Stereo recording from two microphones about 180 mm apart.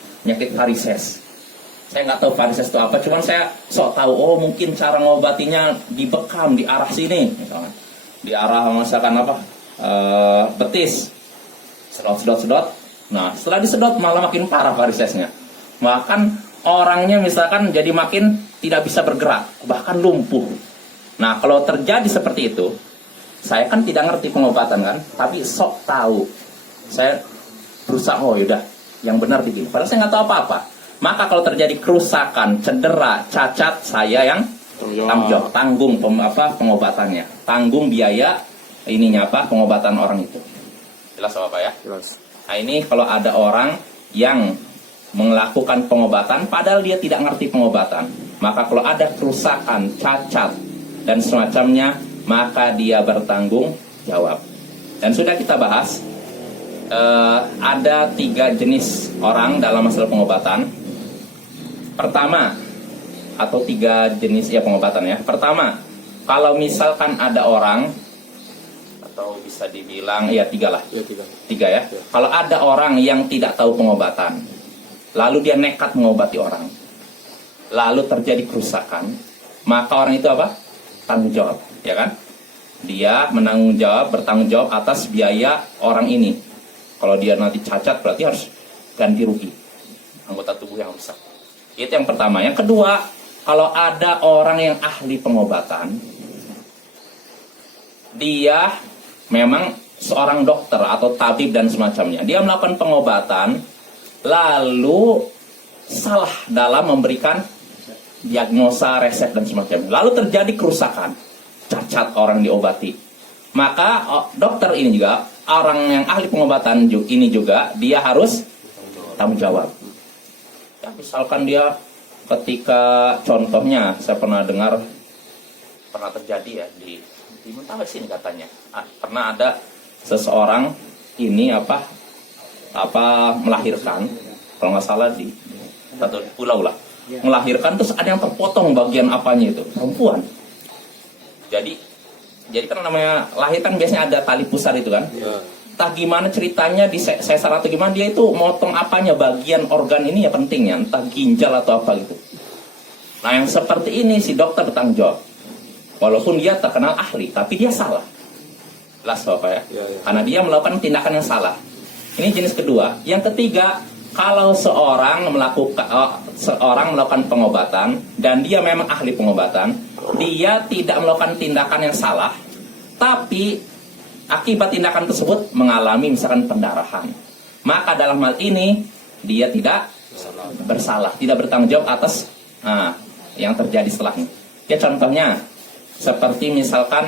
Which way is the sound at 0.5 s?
60° right (ahead or behind).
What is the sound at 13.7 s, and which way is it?
Speech, 25° right (ahead or behind).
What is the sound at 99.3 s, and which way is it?
A man's voice, 40° right (ahead or behind).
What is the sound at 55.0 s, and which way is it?
Speech, 40° right (ahead or behind).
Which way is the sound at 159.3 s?
35° right (ahead or behind).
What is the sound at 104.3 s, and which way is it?
A man's voice, 40° right (ahead or behind).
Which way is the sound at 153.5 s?
40° right (ahead or behind).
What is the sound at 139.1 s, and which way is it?
Speech, 40° right (ahead or behind).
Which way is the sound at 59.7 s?
40° right (ahead or behind).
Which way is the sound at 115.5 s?
40° right (ahead or behind).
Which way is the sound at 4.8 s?
65° right (ahead or behind).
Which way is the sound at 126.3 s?
5° left (ahead or behind).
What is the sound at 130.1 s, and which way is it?
Speech, 35° right (ahead or behind).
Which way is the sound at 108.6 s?
40° right (ahead or behind).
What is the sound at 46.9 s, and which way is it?
Speech, 40° right (ahead or behind).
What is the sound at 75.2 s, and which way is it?
Speech, 40° right (ahead or behind).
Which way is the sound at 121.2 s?
40° right (ahead or behind).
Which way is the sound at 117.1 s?
40° right (ahead or behind).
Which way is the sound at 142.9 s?
35° right (ahead or behind).